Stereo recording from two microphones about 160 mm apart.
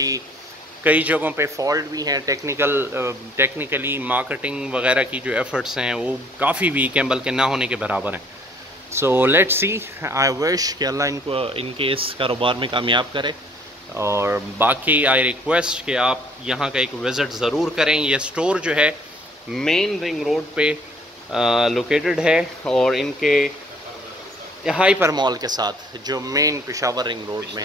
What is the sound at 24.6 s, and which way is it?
Speech, 5° right (ahead or behind).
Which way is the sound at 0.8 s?
10° right (ahead or behind).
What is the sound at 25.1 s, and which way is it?
A man's voice, 25° right (ahead or behind).